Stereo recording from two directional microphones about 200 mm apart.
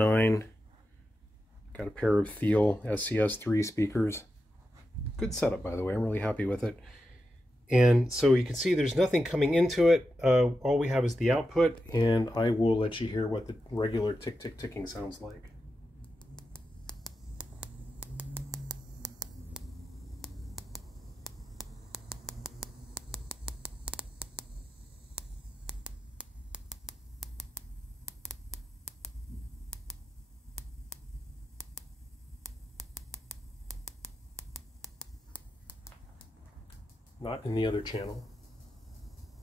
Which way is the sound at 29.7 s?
5° left (ahead or behind).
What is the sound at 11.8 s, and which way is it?
Speech, 20° left (ahead or behind).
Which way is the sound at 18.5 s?
20° right (ahead or behind).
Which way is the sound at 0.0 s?
10° left (ahead or behind).